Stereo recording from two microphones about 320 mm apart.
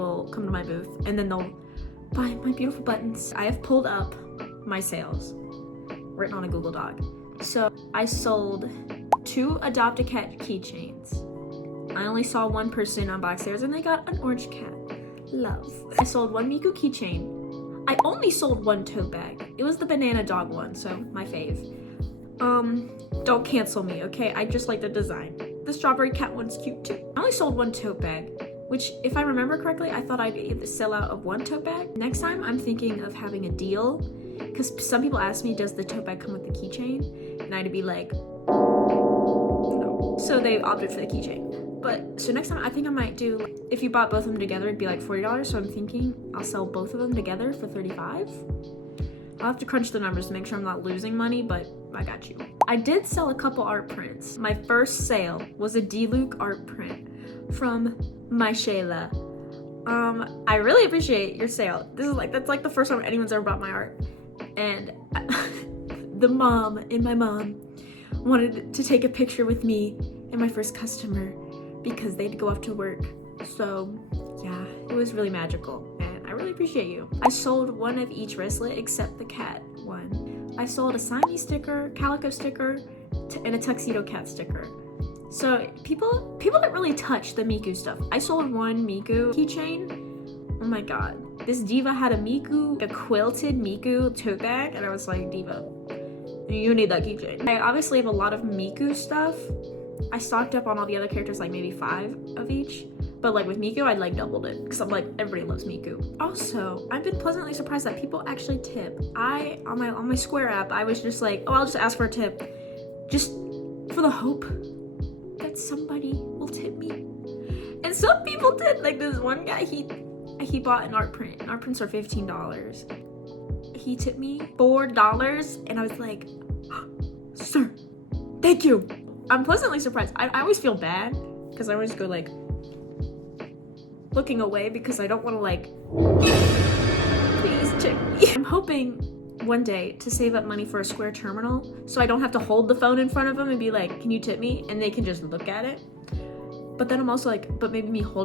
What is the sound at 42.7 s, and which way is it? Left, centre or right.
A woman's voice, left.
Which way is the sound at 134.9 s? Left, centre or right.
Left.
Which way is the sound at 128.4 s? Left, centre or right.
Left.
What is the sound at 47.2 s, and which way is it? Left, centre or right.
A woman's voice, left.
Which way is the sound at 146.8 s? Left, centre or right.
Left.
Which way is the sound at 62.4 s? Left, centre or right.
Left.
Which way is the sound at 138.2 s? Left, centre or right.
Left.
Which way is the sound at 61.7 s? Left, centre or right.
Centre.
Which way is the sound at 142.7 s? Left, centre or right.
Left.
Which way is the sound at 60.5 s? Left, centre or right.
Left.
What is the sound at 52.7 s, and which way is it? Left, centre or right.
A woman's voice, left.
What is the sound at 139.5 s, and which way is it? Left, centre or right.
Speech, left.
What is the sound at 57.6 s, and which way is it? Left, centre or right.
A woman's voice, left.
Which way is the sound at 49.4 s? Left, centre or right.
Left.